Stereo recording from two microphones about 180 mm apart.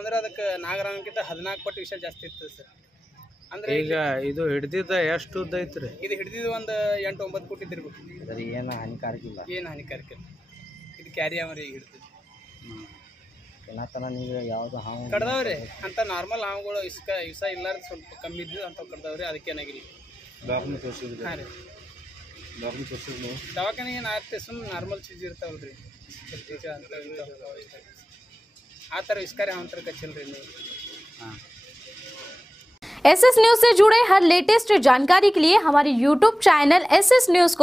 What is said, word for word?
ಅಂದ್ರೆ ಅದಕ್ಕೆ ನಾಗರಾಮಕ್ಕಿಂತ ಹದಿನಾಲ್ಕು ಪಟ್ಟು ವಿಷ ಜಾಸ್ತಿ ಇರ್ತದೆ ಸರ್. ಅಂದ್ರೆ ಈಗ ಇದು ಹಿಡಿದಿದ್ದ ಎಷ್ಟು ಉದ್ದ ಐತ್ರಿ? ಇದು ಹಿಡಿದಿದ್ದು ಒಂದು ಎಂಟು ಒಂಬತ್ತು ಫುಟ್ ಇದ್ದಿರ್ಬೇಕು. ಏನು ಹಾನಿಕಾರಕ ಇಲ್ಲ, ಏನು ಹಾನಿಕಾರಕ ಇಲ್ಲ. ಇದು ಕ್ಯಾರಿ ಅವರಿ ಹಿಡಿದು ಏನಾತನ ನೀವು ಯಾವುದು ಹಾವು ಕಡ್ದಾವ್ರಿ ಅಂತ ನಾರ್ಮಲ್ ಹಾವುಗಳು ಇಸ್ಕ ವಿಷ ಇಲ್ಲಾರ್ದು ಸ್ವಲ್ಪ ಕಮ್ಮಿ ಇದ್ದು ಅಂತ ಕಡ್ದಾವ್ರಿ. ಅದಕ್ಕೇನಾಗಿಲ್ಲ. ದವಾಖಾನೆ ತೋರಿಸಿದ್ರಿ? ಹಾಂ ರೀ, ದವಾಖಾನೆ ತೋರಿಸಿದ್ರಿ. ದವಾಖಾನೆ ಏನು ಆಗುತ್ತೆ, ಸುಮ್ಮನೆ ನಾರ್ಮಲ್ ಚೀಸ್ ಇರ್ತಾವಲ್ರಿ आ तरह इसका अंतर चल रही है। हाँ। एस एस न्यूज़ से जुड़े हर लेटेस्ट जानकारी के लिए हमारे YouTube channel S S news को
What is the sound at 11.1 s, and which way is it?
Speech, 5° left (ahead or behind).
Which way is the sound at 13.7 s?
50° left (ahead or behind).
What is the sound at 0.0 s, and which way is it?
Speech, 10° left (ahead or behind).